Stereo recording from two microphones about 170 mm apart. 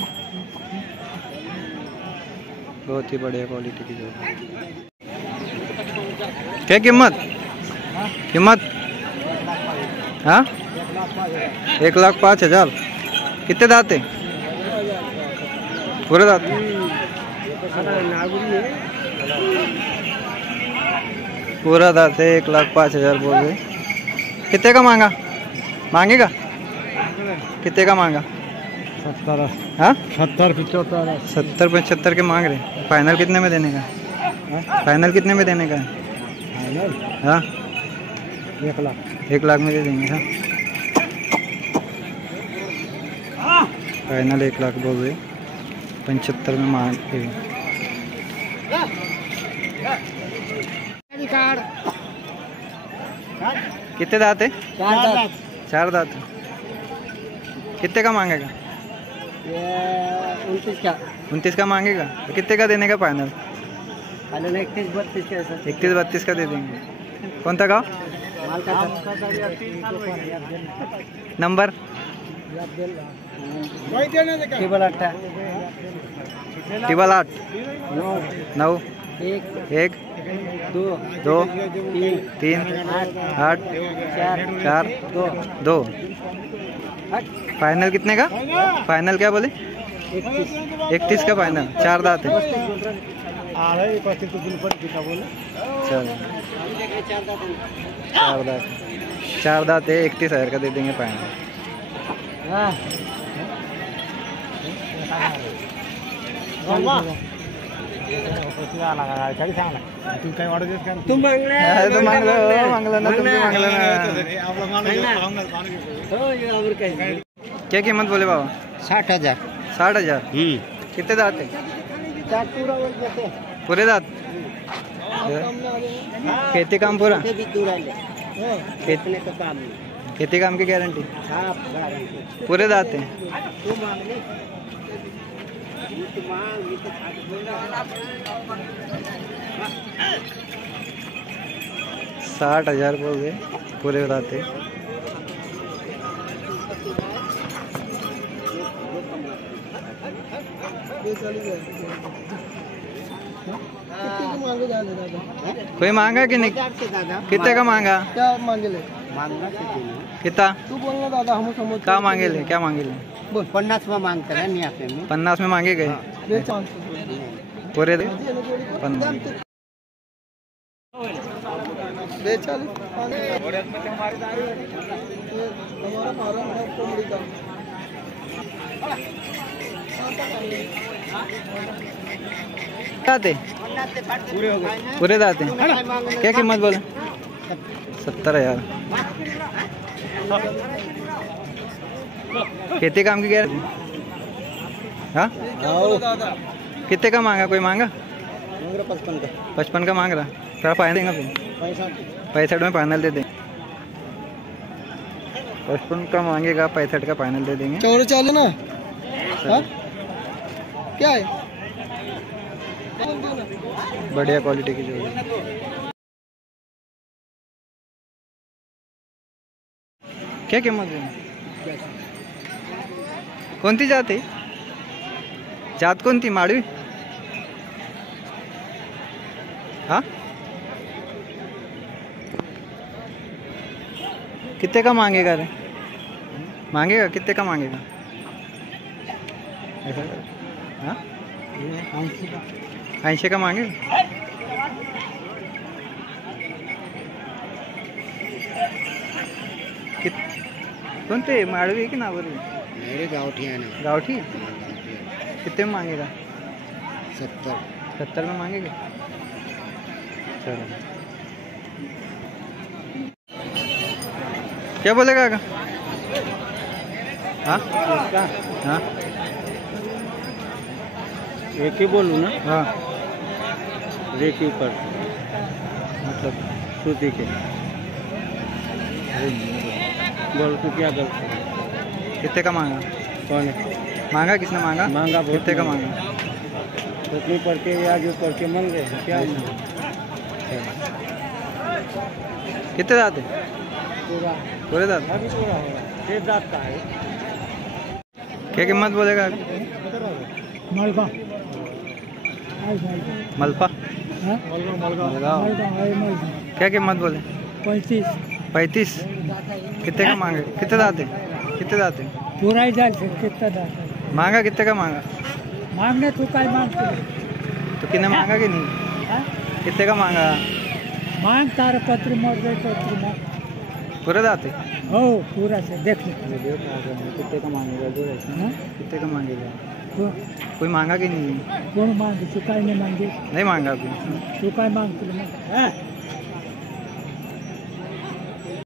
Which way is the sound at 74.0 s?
90° left.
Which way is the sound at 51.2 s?
70° left (ahead or behind).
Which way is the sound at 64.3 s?
15° left (ahead or behind).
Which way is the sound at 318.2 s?
25° right (ahead or behind).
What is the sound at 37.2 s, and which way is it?
Speech, 15° right (ahead or behind).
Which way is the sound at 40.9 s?
40° right (ahead or behind).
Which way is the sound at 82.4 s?
5° left (ahead or behind).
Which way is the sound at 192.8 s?
5° left (ahead or behind).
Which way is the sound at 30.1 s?
85° left.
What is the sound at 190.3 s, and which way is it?
Speech, 25° right (ahead or behind).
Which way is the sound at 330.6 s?
25° right (ahead or behind).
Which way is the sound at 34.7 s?
15° right (ahead or behind).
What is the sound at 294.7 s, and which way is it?
Speech, 5° left (ahead or behind).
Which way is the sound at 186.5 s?
40° left (ahead or behind).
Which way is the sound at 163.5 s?
25° left (ahead or behind).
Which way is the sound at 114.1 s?
55° left (ahead or behind).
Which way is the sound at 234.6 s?
20° left (ahead or behind).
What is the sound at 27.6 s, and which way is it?
Speech, 5° right (ahead or behind).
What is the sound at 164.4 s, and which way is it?
Speech, 90° left.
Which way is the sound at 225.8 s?
Centre (ahead or behind).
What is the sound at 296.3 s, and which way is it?
Speech, 40° right (ahead or behind).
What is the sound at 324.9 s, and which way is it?
Speech, 50° right (ahead or behind).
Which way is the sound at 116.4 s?
90° left.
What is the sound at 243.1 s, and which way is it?
Speech, 10° left (ahead or behind).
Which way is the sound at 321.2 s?
55° right (ahead or behind).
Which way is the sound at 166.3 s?
10° right (ahead or behind).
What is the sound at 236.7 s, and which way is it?
Speech, 25° left (ahead or behind).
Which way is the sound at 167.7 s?
5° left (ahead or behind).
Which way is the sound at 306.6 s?
5° left (ahead or behind).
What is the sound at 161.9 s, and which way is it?
Speech, 5° left (ahead or behind).